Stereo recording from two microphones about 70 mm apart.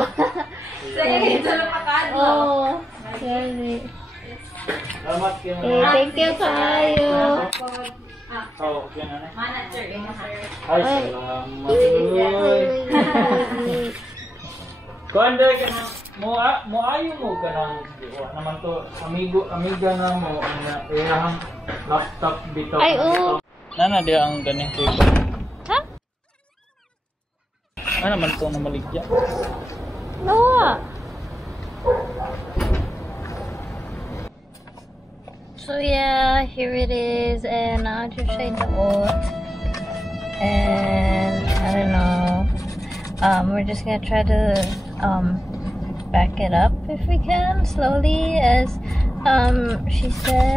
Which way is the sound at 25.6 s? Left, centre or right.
Centre.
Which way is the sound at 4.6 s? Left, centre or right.
Centre.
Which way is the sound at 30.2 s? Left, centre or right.
Right.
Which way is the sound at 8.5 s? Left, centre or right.
Right.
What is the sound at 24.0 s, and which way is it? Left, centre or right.
Speech, centre.